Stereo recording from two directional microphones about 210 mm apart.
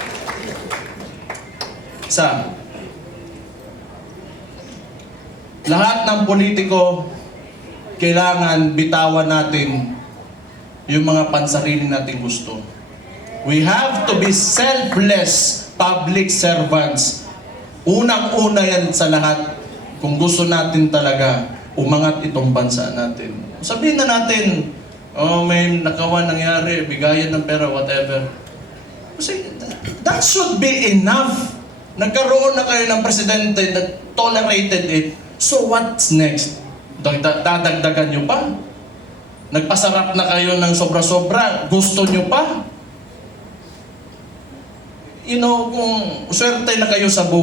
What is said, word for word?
Sa lahat ng politiko, kailangan bitawan natin yung mga pansarili nating gusto. We have to be selfless public servants. Unang-una yan sa lahat kung gusto natin talaga umangat itong bansa natin. Sabihin na natin, oh, may nakawan nangyari, bigayan ng pera, whatever. Kasi that should be enough. Nagkaroon na kayo ng presidente that tolerated it. So what's next? Dadagdagan nyo pa? Nagpasarap na kayo ng sobra-sobra? Gusto nyo pa? You know, kung swerte na kayo sa buhay,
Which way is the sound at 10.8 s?
15° right (ahead or behind).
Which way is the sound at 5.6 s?
15° right (ahead or behind).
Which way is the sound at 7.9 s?
15° right (ahead or behind).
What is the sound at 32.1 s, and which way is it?
A man's voice, 15° right (ahead or behind).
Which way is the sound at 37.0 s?
15° right (ahead or behind).